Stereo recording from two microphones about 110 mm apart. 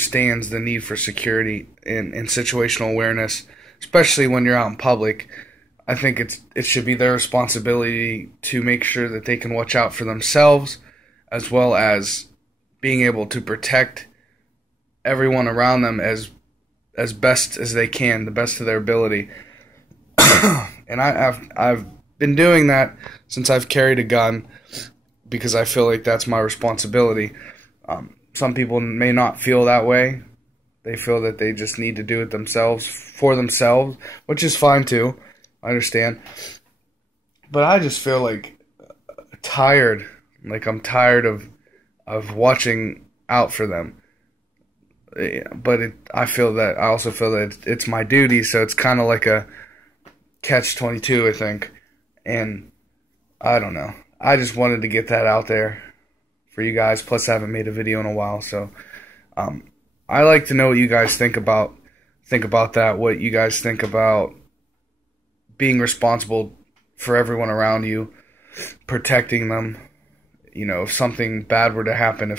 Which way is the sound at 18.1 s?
10° left (ahead or behind).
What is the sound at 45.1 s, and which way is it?
Speech, 15° left (ahead or behind).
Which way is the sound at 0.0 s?
15° left (ahead or behind).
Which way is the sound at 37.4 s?
40° left (ahead or behind).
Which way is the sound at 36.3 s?
35° left (ahead or behind).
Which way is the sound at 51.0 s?
40° left (ahead or behind).